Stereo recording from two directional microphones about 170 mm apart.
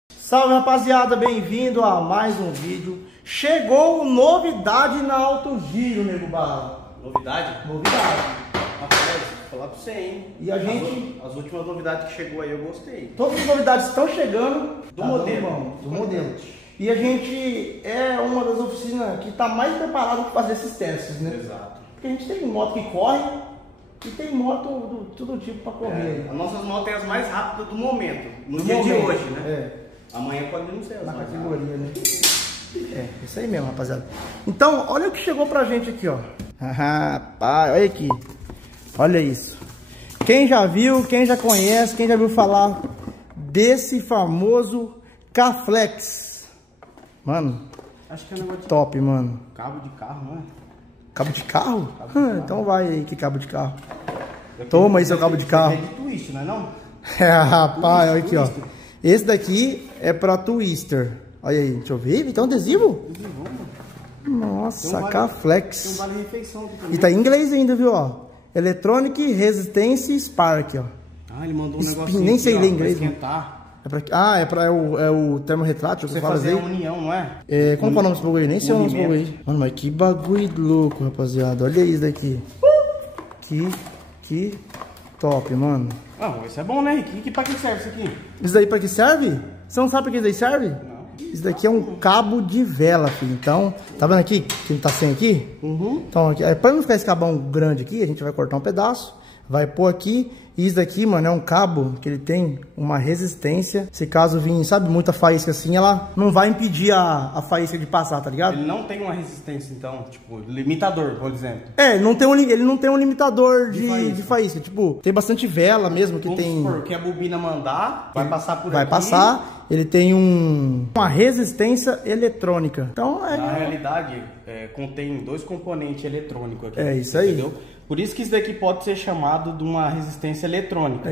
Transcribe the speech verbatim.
Salve, rapaziada, bem-vindo a mais um vídeo. Chegou novidade na Alto Giro, Nego Bala. Novidade? Novidade. Rapaz, vou falar pra você, hein? E a gente... As, as últimas novidades que chegou aí eu gostei. Todas as novidades estão chegando do tá modelo. Bom, do modelo. E a gente é uma das oficinas que está mais preparada para fazer esses testes, né? Exato. Porque a gente tem moto que corre e tem moto do todo tipo para correr. É, as nossas motos é as mais rápidas do momento, no do dia momento, de hoje, né? É. Amanhã pode não ser as na categoria, né? É, isso aí mesmo, rapaziada. Então, olha o que chegou pra gente aqui, ó. Rapaz, olha aqui. Olha isso. Quem já viu, quem já conhece, quem já viu falar desse famoso K-Flex. Mano, acho que é um negócio top, de... mano. Cabo de carro, não é? Cabo de carro? Cabo de carro. Ah, então vai aí, que cabo de carro. Eu Toma aí seu cabo de carro. É de twist, não é não? É, rapaz, olha aqui, ó. Esse daqui é pra twister. Olha aí, deixa eu ver. Então adesivo? Nossa, um K-Flex. Tem um vale refeição aqui também. E tá em inglês ainda, viu, ó. Electronic Resistance Spark, ó. Ah, ele mandou um negócio. Nem sei ler inglês. Pra esquentar. É pra... Ah, é, pra, é o, é o termorretrátil que você fala fazer a união, não é? É, como é o nome desse bagulho aí? Nem sei o nome desse bagulho aí. Mano, mas que bagulho louco, rapaziada. Olha isso daqui. Que, que top, mano. Ah, isso é bom, né? Que, que, pra que serve isso aqui? Isso daí pra que serve? Você não sabe pra que isso daí serve? Não. Isso daqui é um cabo de vela, filho. Então, tá vendo aqui? Que tá sem aqui? Uhum. Então, aqui, é, pra não ficar esse cabão grande aqui, a gente vai cortar um pedaço, vai pôr aqui. E isso daqui, mano, é um cabo que ele tem uma resistência. Se caso vir, sabe, muita faísca assim, ela não vai impedir a, a faísca de passar, tá ligado? Ele não tem uma resistência, então, tipo, limitador, por exemplo. É, não tem um, ele não tem um limitador de, de, faísca. de faísca. Tipo, tem bastante vela mesmo que Vamos tem... Supor, que a bobina mandar, vai passar por vai aqui. Vai passar, ele tem um, uma resistência eletrônica. Então, é... Na realidade, é, contém dois componentes eletrônicos aqui. É isso aí. Entendeu? Por isso que isso daqui pode ser chamado de uma resistência eletrônica.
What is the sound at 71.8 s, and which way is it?
A woman's voice, 15° left (ahead or behind).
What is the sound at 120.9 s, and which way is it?
A woman's voice, 10° left (ahead or behind).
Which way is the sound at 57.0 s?
20° left (ahead or behind).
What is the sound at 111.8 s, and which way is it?
Speech, 15° left (ahead or behind).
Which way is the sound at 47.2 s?
10° left (ahead or behind).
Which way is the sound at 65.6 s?
20° left (ahead or behind).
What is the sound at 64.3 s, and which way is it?
Speech, 15° left (ahead or behind).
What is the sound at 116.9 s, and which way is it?
A man's voice, 25° right (ahead or behind).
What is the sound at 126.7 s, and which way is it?
A woman's voice, 15° left (ahead or behind).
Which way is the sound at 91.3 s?
20° left (ahead or behind).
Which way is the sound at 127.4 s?
45° right (ahead or behind).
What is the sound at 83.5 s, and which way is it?
A woman's voice, 15° left (ahead or behind).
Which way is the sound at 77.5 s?
30° left (ahead or behind).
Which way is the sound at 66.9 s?
15° left (ahead or behind).